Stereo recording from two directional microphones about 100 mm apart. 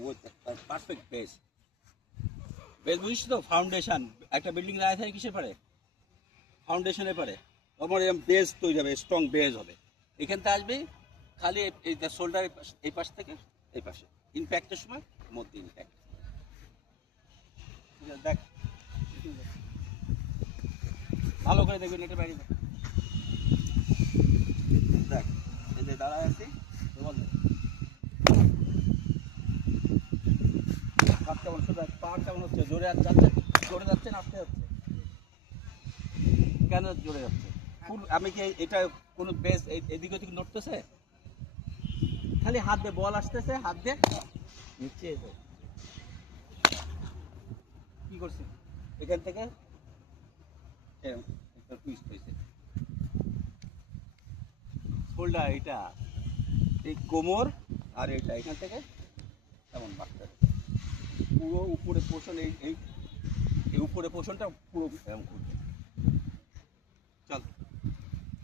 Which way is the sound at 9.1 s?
50° right (ahead or behind).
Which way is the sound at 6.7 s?
50° right (ahead or behind).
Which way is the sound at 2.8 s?
55° right (ahead or behind).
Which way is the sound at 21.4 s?
45° right (ahead or behind).